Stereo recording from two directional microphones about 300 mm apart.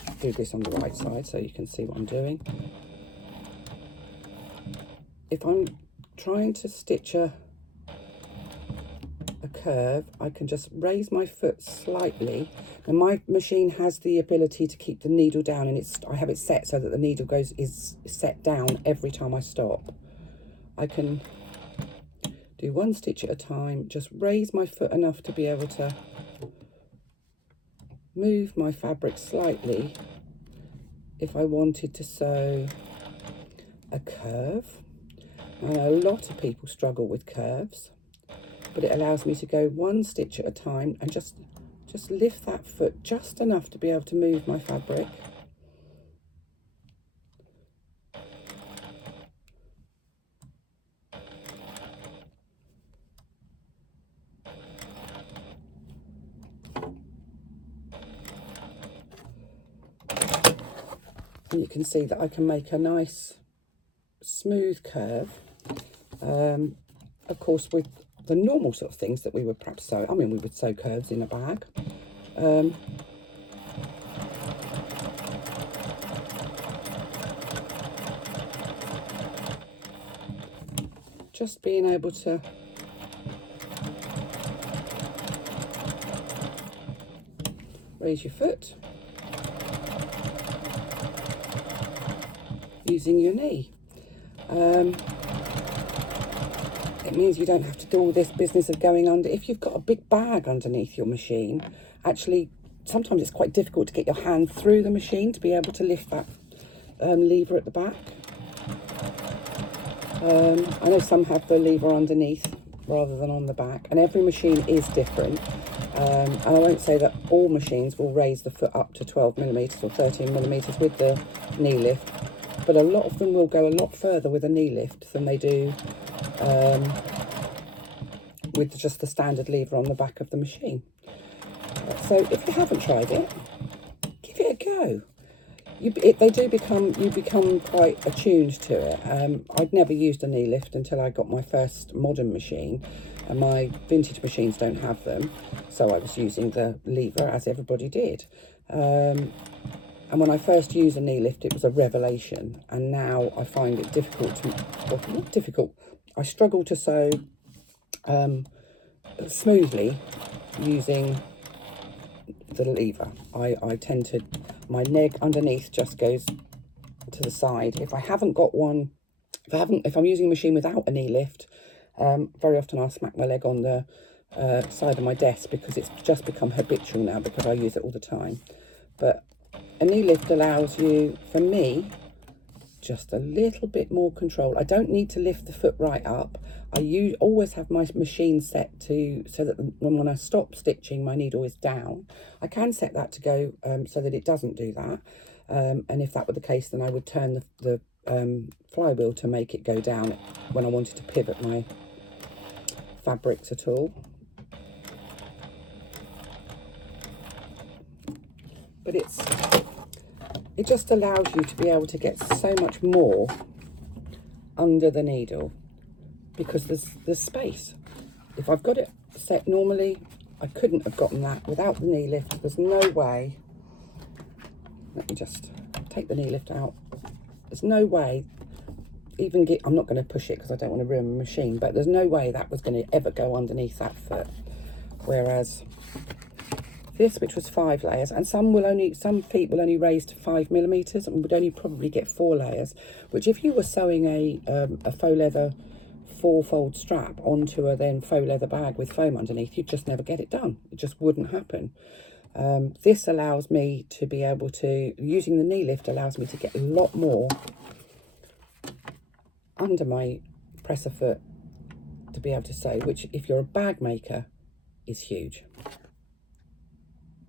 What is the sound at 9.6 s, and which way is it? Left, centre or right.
Speech, left.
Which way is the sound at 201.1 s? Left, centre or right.
Centre.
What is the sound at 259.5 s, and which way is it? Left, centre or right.
Speech, centre.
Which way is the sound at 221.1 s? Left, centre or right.
Centre.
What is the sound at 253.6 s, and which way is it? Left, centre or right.
Speech, left.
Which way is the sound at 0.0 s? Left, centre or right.
Centre.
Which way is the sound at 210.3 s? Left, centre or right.
Centre.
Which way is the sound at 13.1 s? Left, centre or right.
Centre.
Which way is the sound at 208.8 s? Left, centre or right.
Centre.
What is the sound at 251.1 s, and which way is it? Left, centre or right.
Speech, left.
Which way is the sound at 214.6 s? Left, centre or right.
Centre.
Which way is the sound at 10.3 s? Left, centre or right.
Centre.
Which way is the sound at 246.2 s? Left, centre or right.
Centre.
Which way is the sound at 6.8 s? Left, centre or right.
Left.